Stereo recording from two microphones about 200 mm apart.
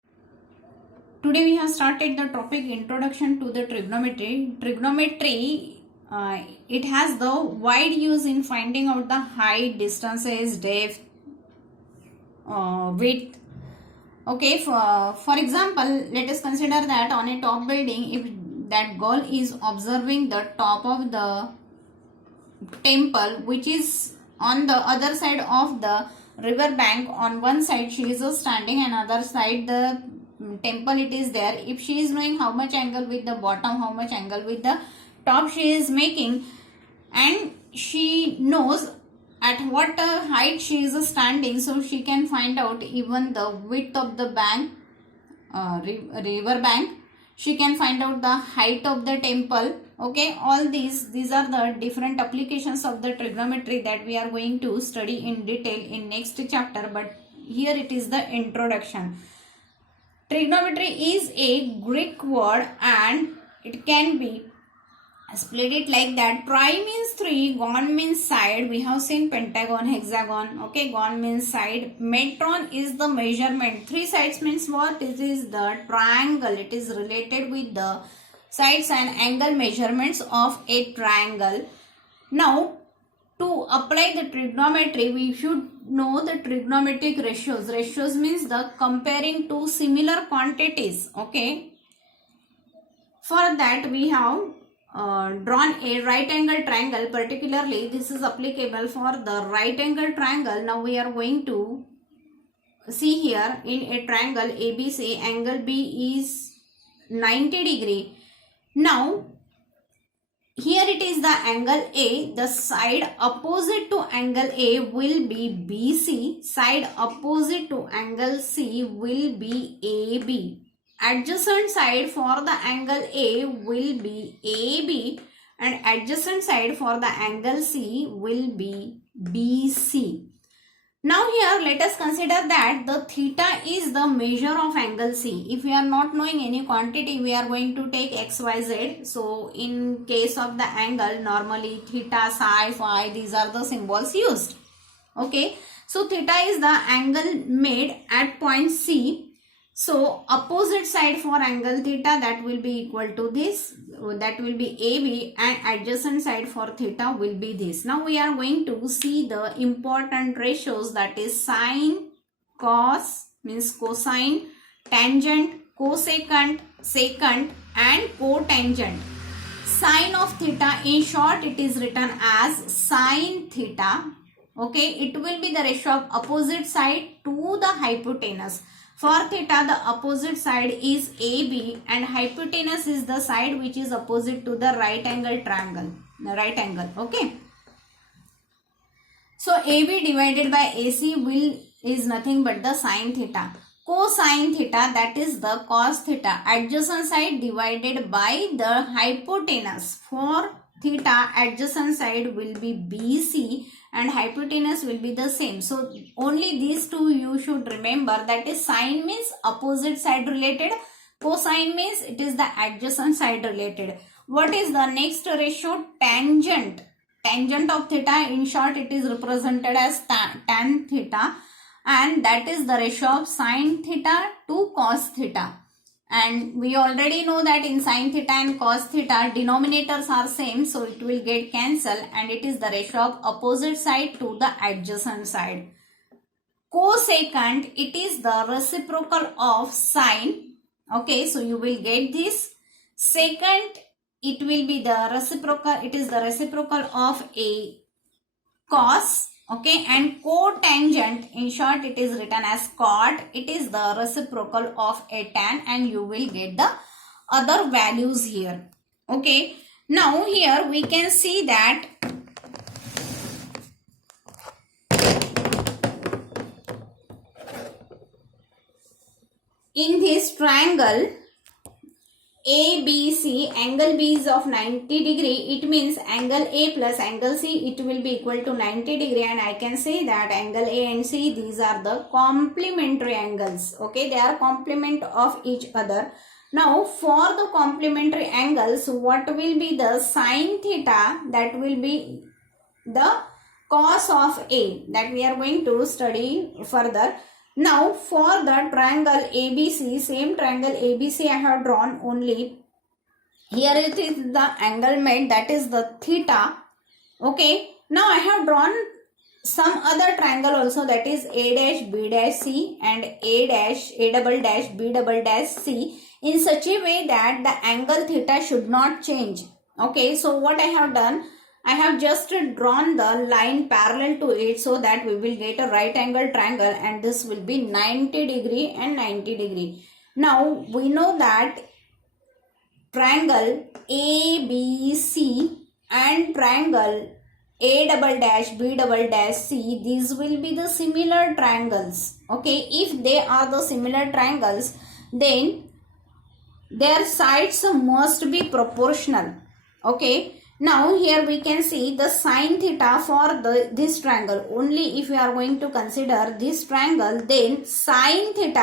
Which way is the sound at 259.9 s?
30° right (ahead or behind).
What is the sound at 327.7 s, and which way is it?
A woman's voice, 30° right (ahead or behind).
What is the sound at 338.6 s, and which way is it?
A woman's voice, 30° right (ahead or behind).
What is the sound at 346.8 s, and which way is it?
A woman's voice, 25° right (ahead or behind).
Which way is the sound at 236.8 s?
30° right (ahead or behind).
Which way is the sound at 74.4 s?
20° right (ahead or behind).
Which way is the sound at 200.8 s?
25° right (ahead or behind).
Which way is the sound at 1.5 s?
30° right (ahead or behind).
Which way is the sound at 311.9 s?
25° right (ahead or behind).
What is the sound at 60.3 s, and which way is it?
A woman's voice, 30° right (ahead or behind).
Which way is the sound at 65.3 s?
30° right (ahead or behind).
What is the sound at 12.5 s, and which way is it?
A woman's voice, 25° right (ahead or behind).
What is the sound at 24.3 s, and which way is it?
A woman's voice, 25° right (ahead or behind).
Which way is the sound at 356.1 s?
25° right (ahead or behind).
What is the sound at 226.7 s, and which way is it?
A woman's voice, 25° right (ahead or behind).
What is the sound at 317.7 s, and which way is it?
A woman's voice, 25° right (ahead or behind).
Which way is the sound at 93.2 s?
25° right (ahead or behind).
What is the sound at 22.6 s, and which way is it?
A woman's voice, 25° right (ahead or behind).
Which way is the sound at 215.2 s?
30° right (ahead or behind).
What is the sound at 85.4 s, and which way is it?
A woman's voice, 20° right (ahead or behind).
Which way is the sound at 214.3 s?
30° right (ahead or behind).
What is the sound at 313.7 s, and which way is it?
A woman's voice, 30° right (ahead or behind).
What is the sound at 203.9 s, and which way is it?
A woman's voice, 25° right (ahead or behind).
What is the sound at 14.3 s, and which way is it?
A woman's voice, 30° right (ahead or behind).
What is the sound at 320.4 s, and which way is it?
A woman's voice, 25° right (ahead or behind).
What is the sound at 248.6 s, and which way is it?
Speech, 30° right (ahead or behind).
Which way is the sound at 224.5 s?
25° right (ahead or behind).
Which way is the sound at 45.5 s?
25° right (ahead or behind).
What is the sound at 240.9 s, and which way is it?
A woman's voice, 30° right (ahead or behind).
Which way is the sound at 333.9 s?
55° right (ahead or behind).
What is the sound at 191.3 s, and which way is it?
A woman's voice, 25° right (ahead or behind).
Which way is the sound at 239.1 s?
30° right (ahead or behind).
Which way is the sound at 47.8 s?
25° right (ahead or behind).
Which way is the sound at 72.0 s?
30° right (ahead or behind).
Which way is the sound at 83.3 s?
30° right (ahead or behind).